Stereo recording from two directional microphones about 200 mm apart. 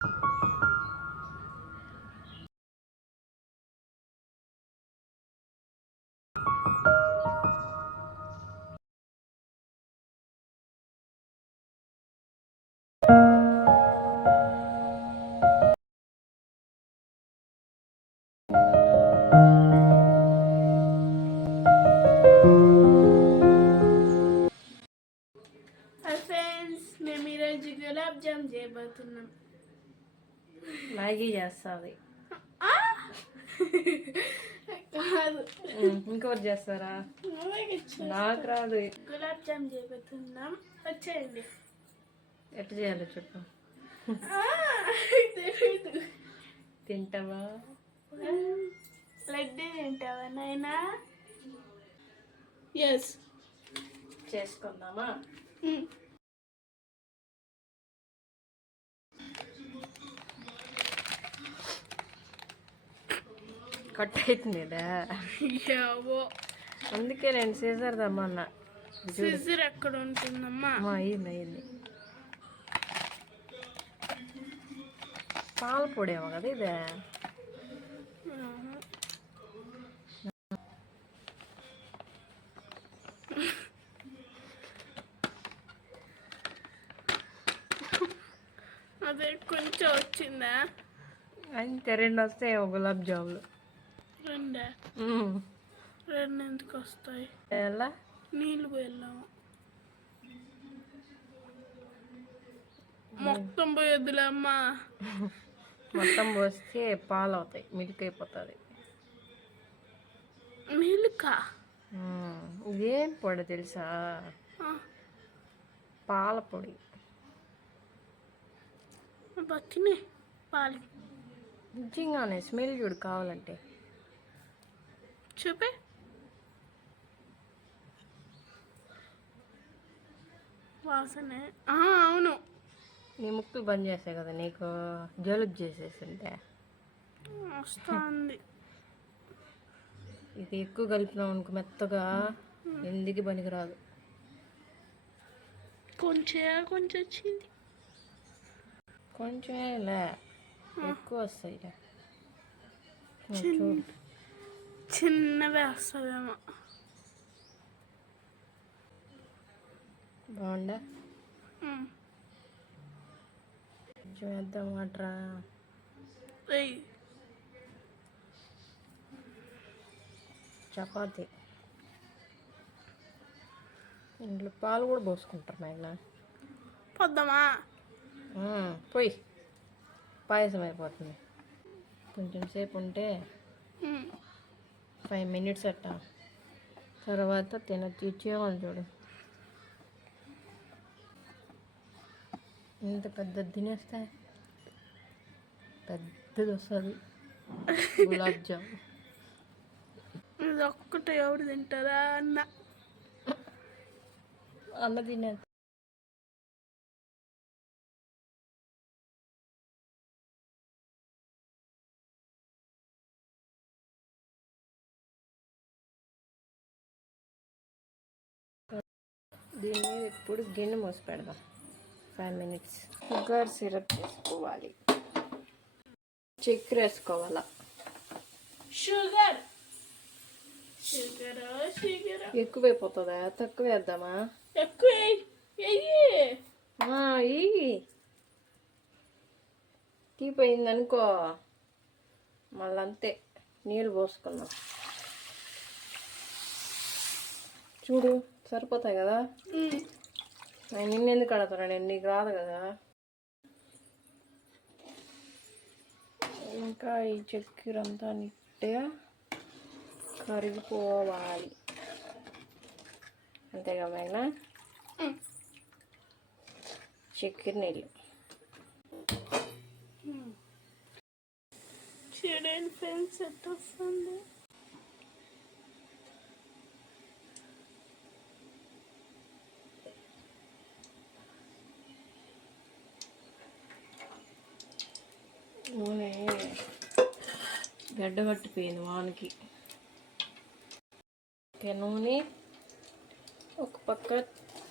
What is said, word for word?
గులాబ్ జామ్ చేయబోతున్నాం. మ్యాగీ చేస్తుంది కాదు, ఇంకోటి చేస్తారా? నాకు రాదు. గులాబ్ జామ్ చేయబోతున్నాం, వచ్చేయండి. ఎట్లా చేయాలో చెప్పు. తింటావా? లడ్డు తింటావా నాయనా? ఎస్, చేసుకుందామా? కట్ అవుతుందా? అందుకే నేను సీజర్ దమ్మన్నా. సీజర్ ఎక్కడ ఉంటుందమ్మా? అయింది అయింది. పాల పొడేమో కదా ఇదే. అదే కొంచెం వచ్చిందా? అంతే, రెండు వస్తాయి గులాబ్ జాములు. రెండా? రెండు ఎందుకు వస్తాయి? ఎలా? నీళ్ళు పోయాము. మొత్తం పోయొద్దులే అమ్మా. మొత్తం పోస్తే పాలు అవుతాయి, మిల్క్ అయిపోతుంది. మిల్కా? ఇదేం పొడి తెలుసా? పాల పొడి. బతినే పాలు నిజంగానే స్మెల్ చూడు కావాలంటే. చూపే. వాసనే. అవును, నీ ముక్కులు బంద్ చేసాయి కదా, నీకు జలుబు చేసేసింటే వస్తుంది. ఇది ఎక్కువ కలిపినాం అనుకో మెత్తగా, ఎందుకు పనికిరాదు. కొంచెం కొంచెం వచ్చింది. కొంచెం లే, ఎక్కువ వస్తాయి. చిన్నవే వస్తుందేమో. బాగుందా? కొంచెం వేద్దాం వాటరా. చపాతి ఇంట్లో పాలు కూడా పోసుకుంటారు నాయన. పొద్దామా? పోయి పాయసం అయిపోతుంది. కొంచెం సేపు ఉంటే ఫైవ్ మినిట్స్ అట్ట, తర్వాత తినచ్చు. ఇచ్చేవాళ్ళు చూడు, ఇంత పెద్దది తినేస్తాయి. పెద్దది వస్తుంది గులాబ్ జామ్. ఇది ఒక్కటే ఎవరు తింటారా? అన్న అన్న తినే. దీని మీద ఇప్పుడు గిన్నె మోసి పెడదాం. ఫైవ్ మినిట్స్ షుగర్ సిరప్ చేసుకోవాలి. చక్కెర వేసుకోవాలా? Sugar sugar sugar ఎక్కువైపోతుందా? తక్కువ వేద్దామా? ఎక్కువ తీపోయింది అనుకో, మళ్ళీ అంతే నీళ్ళు పోసుకున్నాం. చూడు సరిపోతాయి కదా. నేను నిన్నెందుకు అడుగుతున్నా, నేను నీకు రాదు కదా. ఇంకా ఈ చక్కెర అంతా నీట్గా కరిగిపోవాలి. అంతేగా మైనా? చక్కెర నీళ్ళు చూడండి ఫ్రెండ్స్ ఎట్ వస్తుంది. గడ్డ కట్టిపోయింది వానికి. నూనె ఒక పక్క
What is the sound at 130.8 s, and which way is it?
A child's voice, 50° right (ahead or behind).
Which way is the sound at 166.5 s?
50° right (ahead or behind).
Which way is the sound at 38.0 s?
10° left (ahead or behind).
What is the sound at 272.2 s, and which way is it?
A woman's voice, 10° left (ahead or behind).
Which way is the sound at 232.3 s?
15° right (ahead or behind).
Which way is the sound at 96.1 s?
50° right (ahead or behind).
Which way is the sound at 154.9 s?
50° right (ahead or behind).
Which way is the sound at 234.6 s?
30° left (ahead or behind).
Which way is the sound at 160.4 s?
20° left (ahead or behind).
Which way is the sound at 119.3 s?
55° right (ahead or behind).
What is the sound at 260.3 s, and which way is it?
Speech, 10° right (ahead or behind).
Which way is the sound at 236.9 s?
15° right (ahead or behind).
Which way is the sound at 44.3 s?
10° right (ahead or behind).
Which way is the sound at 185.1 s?
35° left (ahead or behind).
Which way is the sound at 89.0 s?
50° right (ahead or behind).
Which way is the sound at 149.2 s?
30° left (ahead or behind).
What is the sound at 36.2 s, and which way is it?
A woman's voice, 10° left (ahead or behind).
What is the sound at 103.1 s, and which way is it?
Speech, 45° right (ahead or behind).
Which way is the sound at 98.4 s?
45° right (ahead or behind).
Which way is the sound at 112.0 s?
15° left (ahead or behind).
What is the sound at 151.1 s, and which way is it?
Speech, 25° left (ahead or behind).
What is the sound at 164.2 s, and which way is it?
Speech, 15° left (ahead or behind).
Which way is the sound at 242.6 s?
10° right (ahead or behind).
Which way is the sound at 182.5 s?
30° left (ahead or behind).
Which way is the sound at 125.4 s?
50° right (ahead or behind).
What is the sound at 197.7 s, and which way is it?
Speech, 45° right (ahead or behind).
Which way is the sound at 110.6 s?
50° right (ahead or behind).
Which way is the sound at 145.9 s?
60° right (ahead or behind).